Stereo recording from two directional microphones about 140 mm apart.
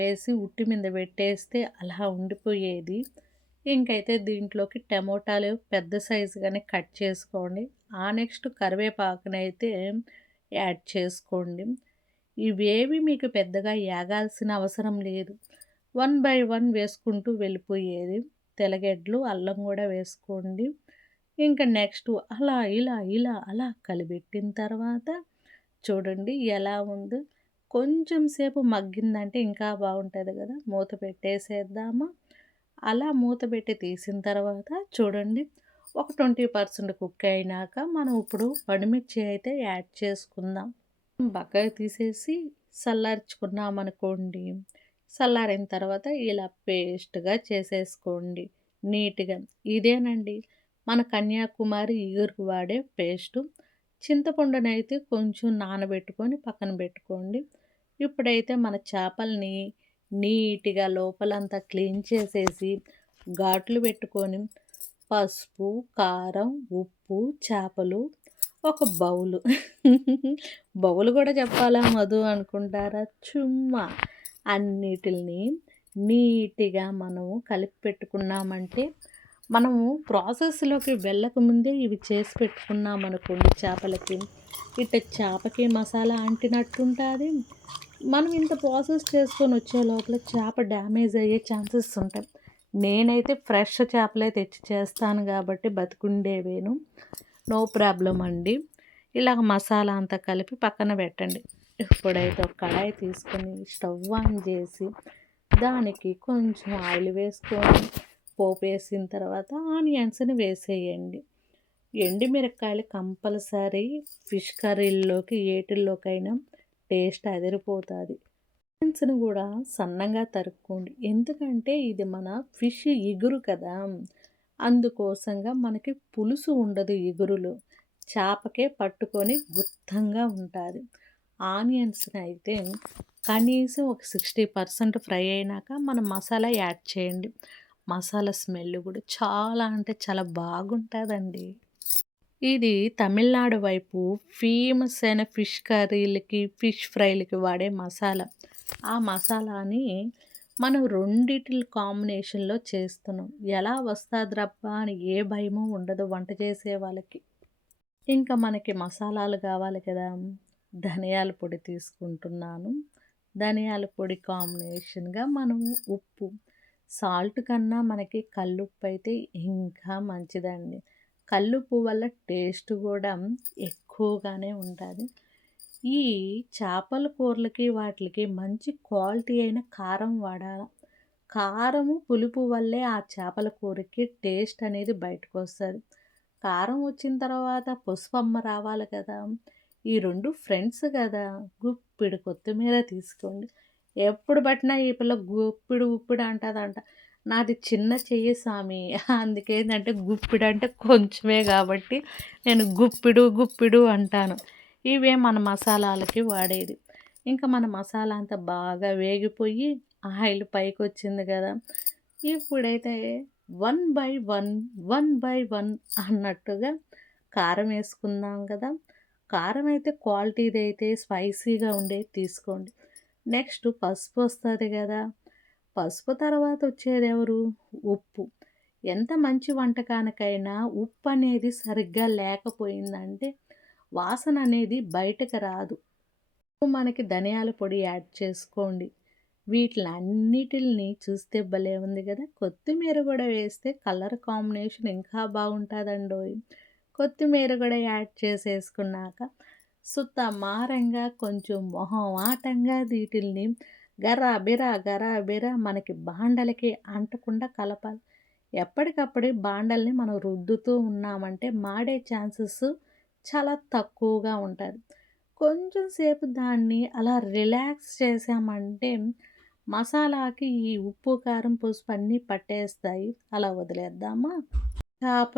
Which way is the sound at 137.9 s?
Centre (ahead or behind).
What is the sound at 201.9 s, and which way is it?
Speech, 10° right (ahead or behind).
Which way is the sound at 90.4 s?
25° right (ahead or behind).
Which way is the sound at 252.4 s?
20° left (ahead or behind).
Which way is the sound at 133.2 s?
5° right (ahead or behind).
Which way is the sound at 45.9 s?
5° right (ahead or behind).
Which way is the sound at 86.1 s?
50° right (ahead or behind).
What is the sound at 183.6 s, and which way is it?
Speech, 20° left (ahead or behind).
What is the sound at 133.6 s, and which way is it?
Speech, 20° right (ahead or behind).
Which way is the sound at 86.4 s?
30° right (ahead or behind).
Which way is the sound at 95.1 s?
20° right (ahead or behind).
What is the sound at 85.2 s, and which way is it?
Speech, 35° right (ahead or behind).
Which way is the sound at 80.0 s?
65° right (ahead or behind).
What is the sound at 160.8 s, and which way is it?
Speech, 15° left (ahead or behind).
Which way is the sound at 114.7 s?
10° right (ahead or behind).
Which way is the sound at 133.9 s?
Centre (ahead or behind).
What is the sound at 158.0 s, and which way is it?
Speech, 15° left (ahead or behind).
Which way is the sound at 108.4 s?
15° right (ahead or behind).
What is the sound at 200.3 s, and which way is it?
Speech, 5° right (ahead or behind).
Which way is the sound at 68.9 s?
10° right (ahead or behind).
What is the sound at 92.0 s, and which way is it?
Speech, 15° right (ahead or behind).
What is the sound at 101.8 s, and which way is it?
Speech, 15° right (ahead or behind).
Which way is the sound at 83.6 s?
20° right (ahead or behind).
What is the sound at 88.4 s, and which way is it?
Speech, 35° right (ahead or behind).